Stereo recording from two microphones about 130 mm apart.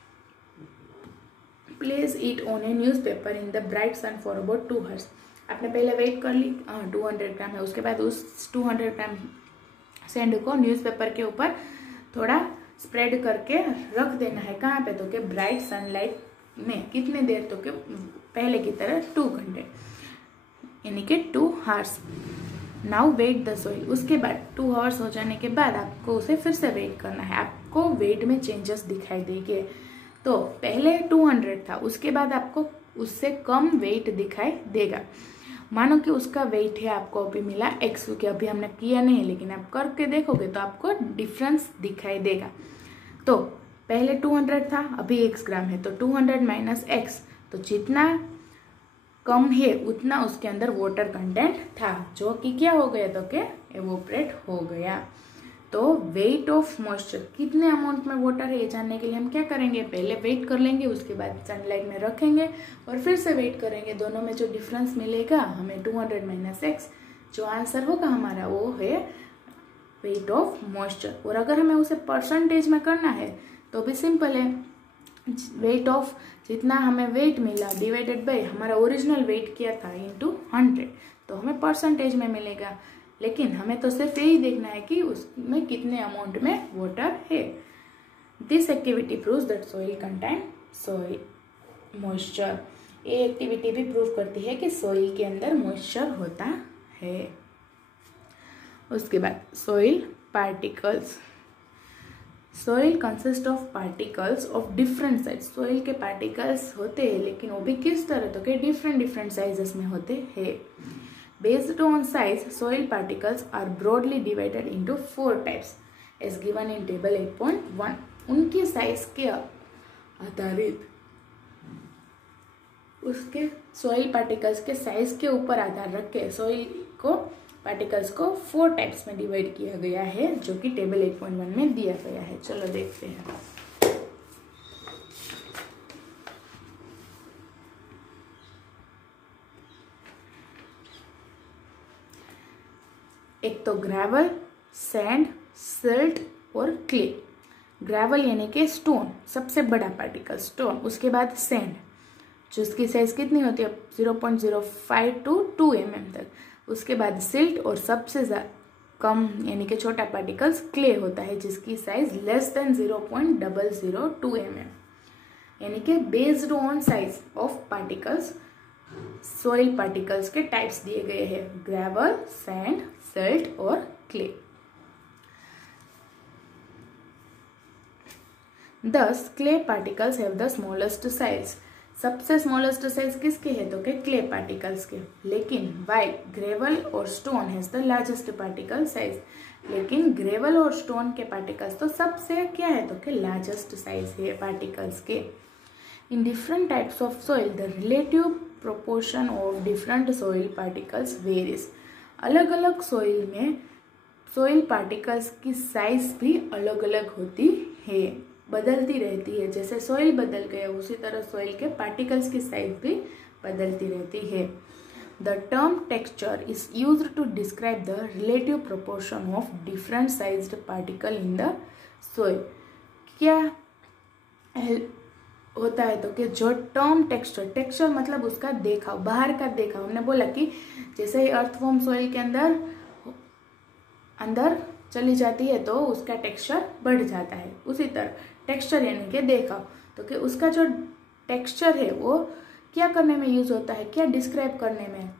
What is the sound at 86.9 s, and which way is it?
A woman's voice, 20° right (ahead or behind).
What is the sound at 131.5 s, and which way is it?
A woman's voice, 30° right (ahead or behind).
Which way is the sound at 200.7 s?
25° right (ahead or behind).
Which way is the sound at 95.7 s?
30° right (ahead or behind).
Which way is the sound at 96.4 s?
15° right (ahead or behind).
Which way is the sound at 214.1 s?
20° right (ahead or behind).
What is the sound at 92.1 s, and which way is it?
Speech, 55° right (ahead or behind).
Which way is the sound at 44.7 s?
10° right (ahead or behind).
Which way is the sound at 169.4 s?
20° right (ahead or behind).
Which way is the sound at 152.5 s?
25° right (ahead or behind).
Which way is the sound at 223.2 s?
25° right (ahead or behind).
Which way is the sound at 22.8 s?
20° right (ahead or behind).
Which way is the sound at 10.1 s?
25° right (ahead or behind).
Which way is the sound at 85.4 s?
30° right (ahead or behind).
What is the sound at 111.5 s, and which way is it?
A woman's voice, 20° right (ahead or behind).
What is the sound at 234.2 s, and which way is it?
Speech, 20° right (ahead or behind).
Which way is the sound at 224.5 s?
30° right (ahead or behind).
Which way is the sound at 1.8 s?
20° right (ahead or behind).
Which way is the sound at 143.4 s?
20° right (ahead or behind).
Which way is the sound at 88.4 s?
15° right (ahead or behind).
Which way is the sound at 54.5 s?
30° right (ahead or behind).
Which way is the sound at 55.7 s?
15° right (ahead or behind).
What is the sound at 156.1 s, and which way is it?
A woman's voice, 20° right (ahead or behind).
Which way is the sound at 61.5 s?
25° right (ahead or behind).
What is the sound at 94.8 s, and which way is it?
A woman's voice, 55° right (ahead or behind).